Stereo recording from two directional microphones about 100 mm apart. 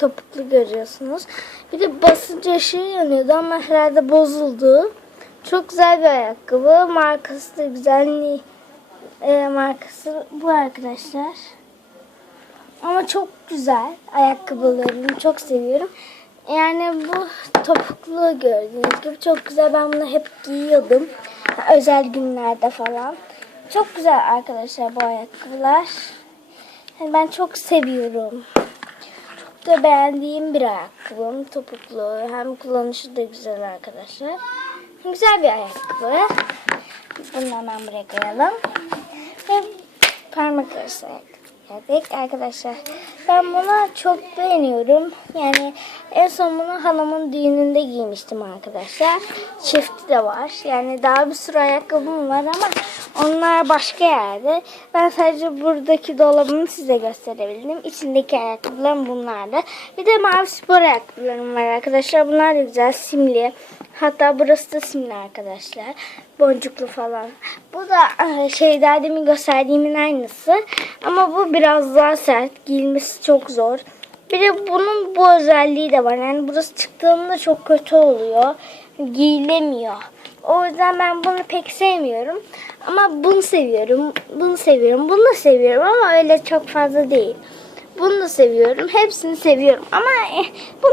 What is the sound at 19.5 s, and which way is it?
A child's voice, 60° left (ahead or behind).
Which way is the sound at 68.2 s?
50° left (ahead or behind).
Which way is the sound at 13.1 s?
30° left (ahead or behind).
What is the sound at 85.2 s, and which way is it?
A woman's voice, 30° left (ahead or behind).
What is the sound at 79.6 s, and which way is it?
A woman's voice, centre (ahead or behind).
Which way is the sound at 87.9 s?
40° left (ahead or behind).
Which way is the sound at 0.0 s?
30° left (ahead or behind).